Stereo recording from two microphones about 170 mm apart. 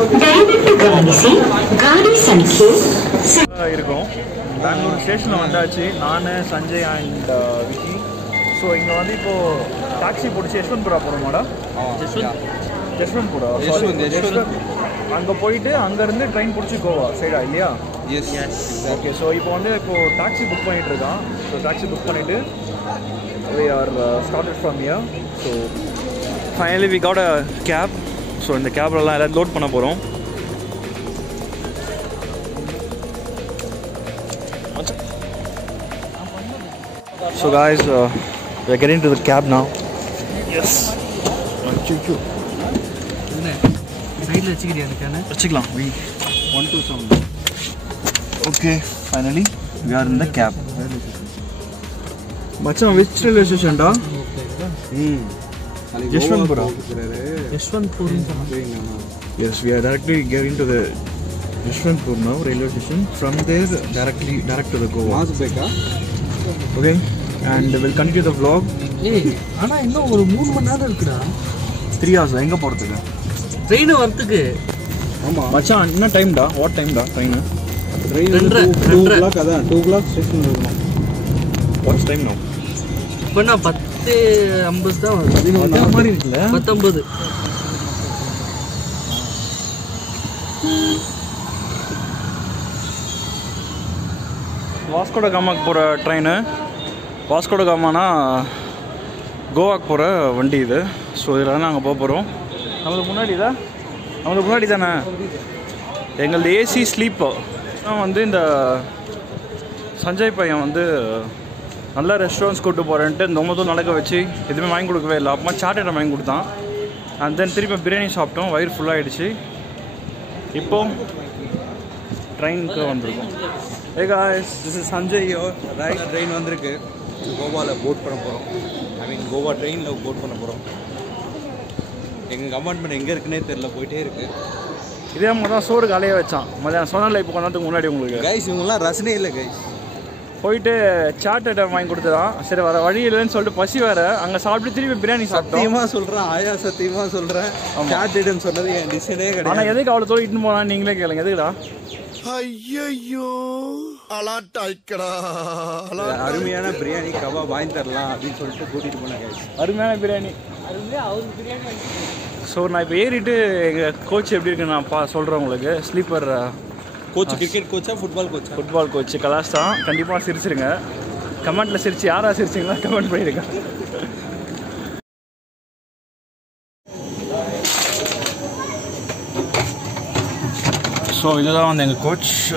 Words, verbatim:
ದಯವಿಟ್ಟು ಗಮನಿಸಿ ಗಾಡಿ ಸಂಖ್ಯೆ இருக்கும். பெங்களூர் ஸ்டேஷனில் வந்தாச்சு நான் சஞ்சய் அண்ட் விக்கி. ஸோ இங்கே வந்து இப்போது டாக்ஸி பிடிச்சி யஷ்வந்த்புரா போகிறோமாடா? யஷ்வந்த் யஷ்வந்த்புரா யஷ்வந்த் அங்கே போயிட்டு அங்கேருந்து ட்ரெயின் பிடிச்சி கோவா சைடா இல்லையா? S S okay. ஸோ இப்போ வந்து இப்போது டாக்ஸி புக் பண்ணிகிட்டு இருக்கான். ஸோ டாக்ஸி புக் பண்ணிவிட்டு we are uh, started from here. So finally we got a cab. So இந்த கேப்லலாம் எல்லாம் லோட் பண்ண போகிறோம். So guys, uh, we are getting to the cab now. Yes. Choo-choo. Side la chikiriya nikana. Chikla. We want to some. Okay, finally we are in the cab. Machan, which railway station da? Hmm. Yeshwanthpura. Yeshwanthpura. Yes, we are directly getting to the Yeshwanthpur now railway station. From there, directly direct to the Goa. Okay, and we'll continue the vlog. Hey, ana inno oru three மணி நேரம் இருக்குடா. three hours எங்க போறதுக்கு? Train வரதுக்கு. ஆமா. மச்சான் என்ன time டா? What time டா ட்ரெயின்? ட்ரெயின் two o'clock அதா two o'clock ஸ்டேஷன் வரணும். What's time now? பண்ணா ten fifty தான் வருது. அதே மாதிரி இருக்குல? ten fifty. வாஸ்கோட காமாக்கு போகிற ட்ரெயின். வாஸ்கோட காமானா கோவாக்கு போகிற வண்டி இது. ஸோ இதில் தான் நாங்கள் போக போகிறோம். நம்மளுக்கு முன்னாடி தான் நம்மளுக்கு முன்னாடி தானே எங்களது ஏசி ஸ்லீப்பர் தான். வந்து இந்த சஞ்சய் பையன் வந்து நல்ல ரெஸ்டாரண்ட்ஸ் கூப்பிட்டு போகிறேன்ட்டு ரொம்ப தூரம் நடக்க வச்சு எதுவுமே வாங்கி கொடுக்கவே இல்லை. அப்புறமா சாட் ஐட்டம் வாங்கி கொடுத்தான். அண்ட் தென் திருப்பி பிரியாணி சாப்பிட்டோம். வயிறு ஃபுல்லாகிடுச்சு. இப்போது ட்ரெயினுக்கு வந்திருக்கோம். Hey guys, this is Sanjay here. Right, train வந்திருக்கு. கோவால போட் பண்ண போறோம். ஐ மீன் கோவா ட்ரெயின்ல போட் பண்ண போறோம். எங்க கம்பார்ட்மெண்ட் எங்க இருக்குனே தெரியல, போயிட்டே இருக்கு. இதே மாதிரி தான் சோறு காலையே வச்சான். மதியம் சொன்னல இப்போ கொஞ்ச முன்னாடி உங்களுக்கு. गाइस இவங்கலாம் ரசனே இல்ல गाइस. போயிட்டு சாட் ஐட்டம் வாங்கி கொடுத்துறான். சரி வர வழி இல்லைன்னு சொல்லிட்டு பசி வேற அங்க சாப்பிட்டு திருப்பி பிரியாணி சாப்பிட்டோம். சத்தியமா சொல்றேன், ஆயா சத்தியமா சொல்றேன். சாட் ஐட்டம் சொன்னது என் டிசைனே கிடையாது. ஆனா எதுக்கு அவ்வளவு தூரம் இட்டுன்னு போனா நீங்களே கேளுங்க. எதுக்குடா? ஐயோ அலாட்டாய்க்கடா. அருமையான பிரியாணி கபாப் வாங்கி தரலாம் அப்படின்னு சொல்லிட்டு கூட்டிட்டு போனேன் गाइस. அருமையான பிரியாணி. அருமையா அவருக்கு பிரியாணி வாங்கி. ஸோ நான் இப்போ ஏறிட்டு எங்கள் கோச் எப்படி இருக்குன்னு நான் பா சொல்கிறேன் உங்களுக்கு. ஸ்லீப்பர் கோச் கிரிக்கெட் கோச்சா ஃபுட்பால் கோச்சா? ஃபுட்பால் கோச் கலாஸ் தான். கண்டிப்பாக சிரிச்சிருங்க. கமெண்ட்டில் சிரிச்சு யாராக சிரிச்சிங்களா கமெண்ட் பண்ணியிருக்கேன். ஸோ இதுதான் வந்து எங்கள் கோச்.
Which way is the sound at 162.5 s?
5° right (ahead or behind).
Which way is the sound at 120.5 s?
Centre (ahead or behind).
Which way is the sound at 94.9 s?
15° left (ahead or behind).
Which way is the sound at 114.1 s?
5° right (ahead or behind).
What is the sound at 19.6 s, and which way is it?
Speech, 25° left (ahead or behind).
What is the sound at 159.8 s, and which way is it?
Speech, 10° right (ahead or behind).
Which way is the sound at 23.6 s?
25° left (ahead or behind).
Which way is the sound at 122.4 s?
10° left (ahead or behind).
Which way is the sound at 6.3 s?
10° left (ahead or behind).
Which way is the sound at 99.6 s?
Centre (ahead or behind).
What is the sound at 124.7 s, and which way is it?
Speech, 10° left (ahead or behind).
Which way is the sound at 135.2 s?
10° right (ahead or behind).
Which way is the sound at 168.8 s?
5° right (ahead or behind).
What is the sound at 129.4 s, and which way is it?
Speech, 30° left (ahead or behind).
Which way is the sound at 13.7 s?
35° right (ahead or behind).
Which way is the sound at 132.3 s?
30° left (ahead or behind).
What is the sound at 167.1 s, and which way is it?
Speech, 35° left (ahead or behind).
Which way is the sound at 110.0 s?
5° right (ahead or behind).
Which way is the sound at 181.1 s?
5° left (ahead or behind).